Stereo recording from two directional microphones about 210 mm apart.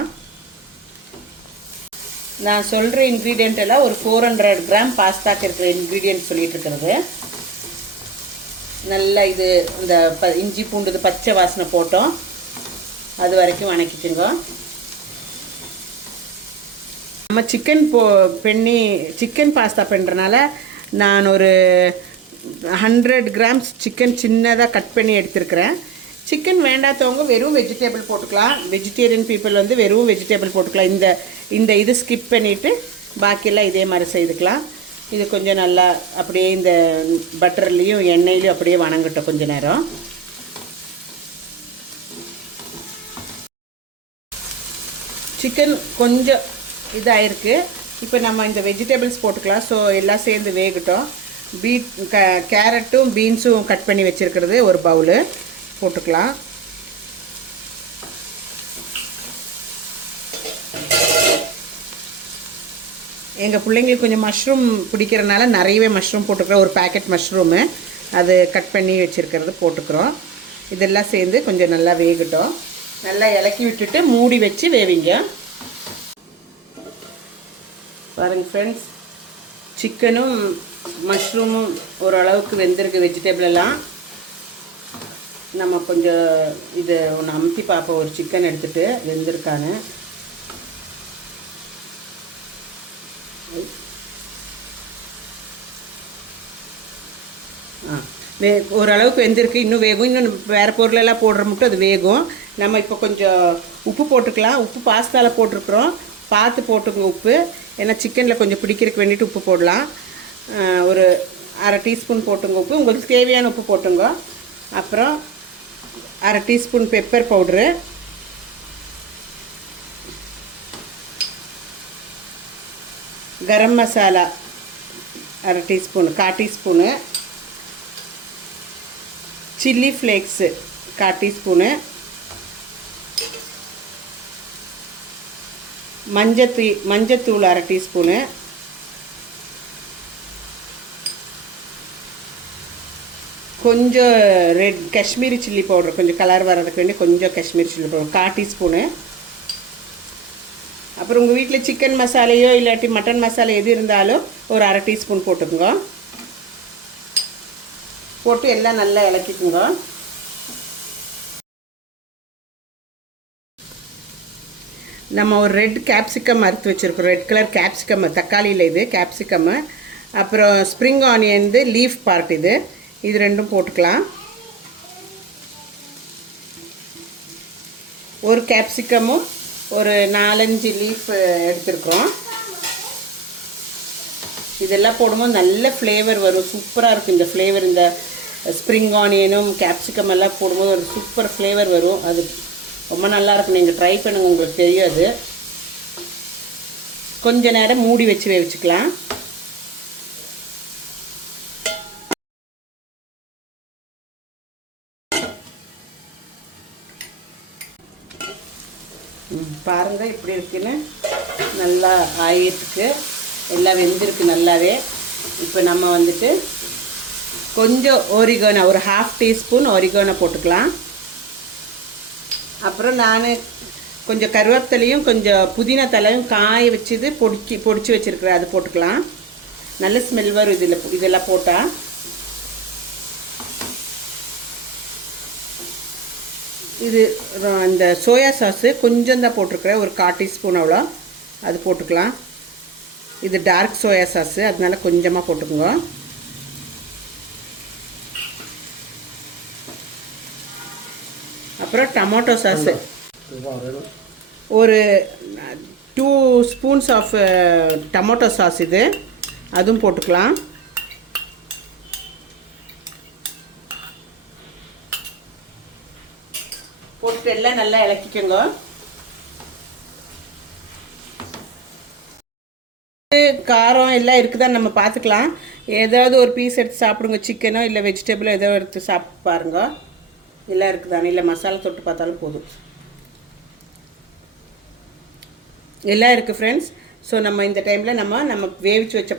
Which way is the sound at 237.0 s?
50° right (ahead or behind).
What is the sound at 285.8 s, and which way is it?
Speech, 50° right (ahead or behind).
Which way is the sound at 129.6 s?
40° right (ahead or behind).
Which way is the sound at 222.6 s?
55° right (ahead or behind).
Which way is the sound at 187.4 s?
55° right (ahead or behind).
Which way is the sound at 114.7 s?
50° right (ahead or behind).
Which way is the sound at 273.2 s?
50° right (ahead or behind).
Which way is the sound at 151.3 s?
45° right (ahead or behind).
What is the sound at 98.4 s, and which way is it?
Speech, 55° right (ahead or behind).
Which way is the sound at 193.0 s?
55° right (ahead or behind).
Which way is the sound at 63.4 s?
50° right (ahead or behind).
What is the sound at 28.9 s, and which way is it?
Speech, 60° right (ahead or behind).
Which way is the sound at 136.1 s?
40° right (ahead or behind).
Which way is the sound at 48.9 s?
55° right (ahead or behind).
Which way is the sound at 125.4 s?
45° right (ahead or behind).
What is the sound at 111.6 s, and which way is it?
Frying, 55° right (ahead or behind).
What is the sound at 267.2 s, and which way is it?
Speech, 55° right (ahead or behind).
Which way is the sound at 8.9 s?
50° right (ahead or behind).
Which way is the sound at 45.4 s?
55° right (ahead or behind).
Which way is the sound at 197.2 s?
55° right (ahead or behind).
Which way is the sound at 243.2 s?
50° right (ahead or behind).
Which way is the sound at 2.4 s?
40° right (ahead or behind).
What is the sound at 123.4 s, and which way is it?
Speech, 40° right (ahead or behind).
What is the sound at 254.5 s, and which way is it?
Speech, 45° right (ahead or behind).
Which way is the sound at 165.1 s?
55° right (ahead or behind).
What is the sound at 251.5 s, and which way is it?
Speech, 55° right (ahead or behind).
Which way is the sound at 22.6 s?
55° right (ahead or behind).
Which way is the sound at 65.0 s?
55° right (ahead or behind).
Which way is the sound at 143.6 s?
45° right (ahead or behind).